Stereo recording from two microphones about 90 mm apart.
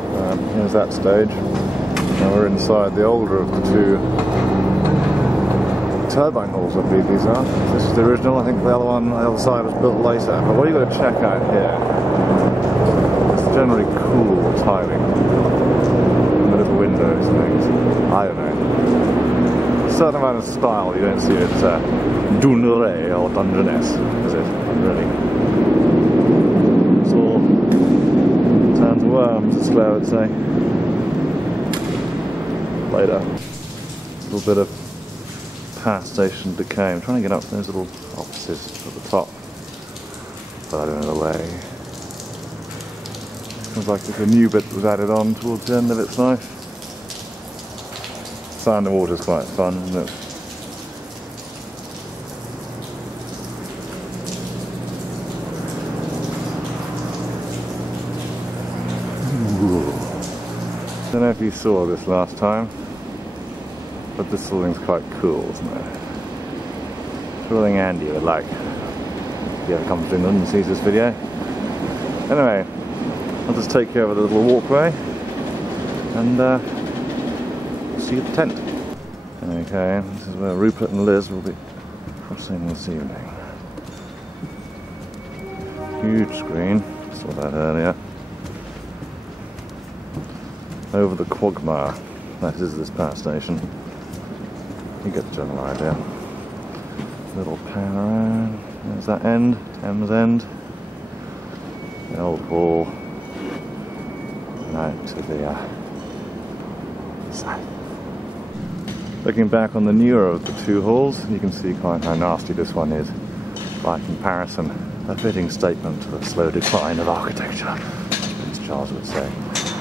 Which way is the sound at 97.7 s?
20° right (ahead or behind).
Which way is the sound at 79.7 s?
25° right (ahead or behind).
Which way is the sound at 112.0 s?
20° right (ahead or behind).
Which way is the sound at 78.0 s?
35° right (ahead or behind).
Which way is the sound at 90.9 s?
25° right (ahead or behind).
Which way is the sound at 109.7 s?
15° right (ahead or behind).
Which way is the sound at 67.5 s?
25° right (ahead or behind).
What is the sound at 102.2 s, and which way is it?
Speech, 15° right (ahead or behind).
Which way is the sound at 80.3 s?
10° right (ahead or behind).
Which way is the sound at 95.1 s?
40° right (ahead or behind).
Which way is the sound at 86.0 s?
30° right (ahead or behind).